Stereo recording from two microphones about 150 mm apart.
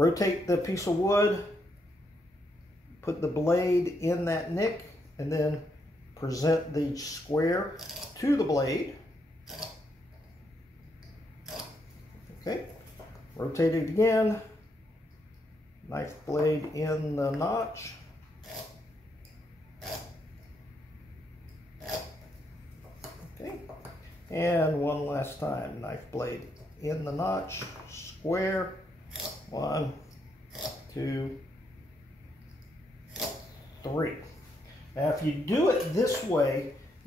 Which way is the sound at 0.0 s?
20° left (ahead or behind).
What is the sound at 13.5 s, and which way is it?
Speech, 20° left (ahead or behind).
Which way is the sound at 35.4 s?
20° left (ahead or behind).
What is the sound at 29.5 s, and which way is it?
Speech, 25° left (ahead or behind).